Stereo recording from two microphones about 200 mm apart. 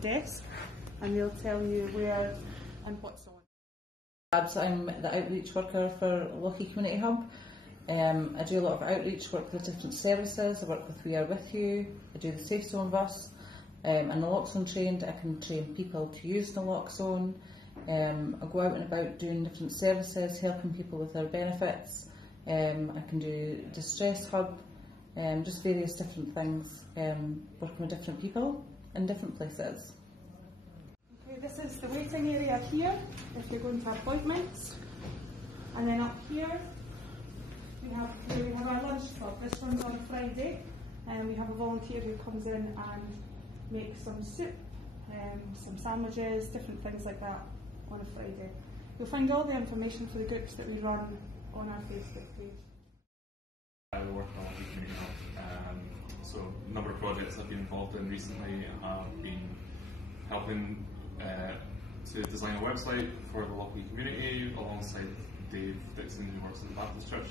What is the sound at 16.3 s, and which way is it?
Speech, 25° left (ahead or behind).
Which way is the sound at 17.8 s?
20° right (ahead or behind).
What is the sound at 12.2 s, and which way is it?
Speech, 25° right (ahead or behind).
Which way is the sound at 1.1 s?
Centre (ahead or behind).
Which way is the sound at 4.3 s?
20° right (ahead or behind).